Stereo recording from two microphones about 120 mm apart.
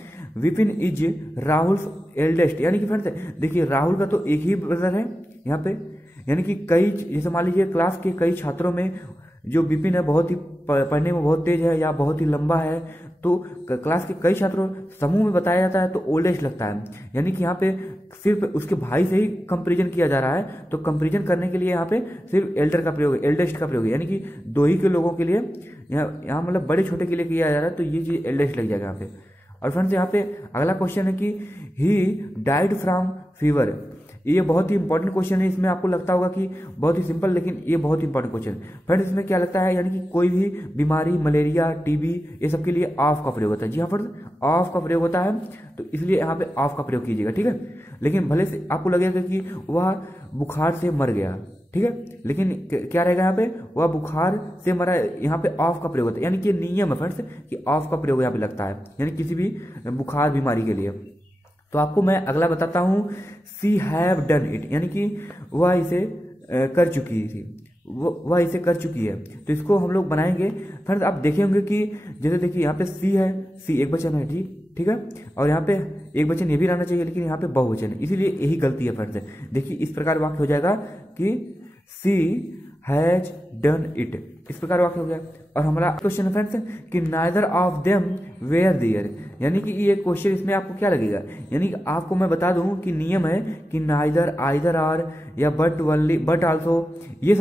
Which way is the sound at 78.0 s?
20° left (ahead or behind).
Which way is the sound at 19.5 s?
20° left (ahead or behind).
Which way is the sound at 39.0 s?
20° left (ahead or behind).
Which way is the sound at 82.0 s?
15° left (ahead or behind).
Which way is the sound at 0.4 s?
20° left (ahead or behind).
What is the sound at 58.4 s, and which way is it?
A man's voice, 20° left (ahead or behind).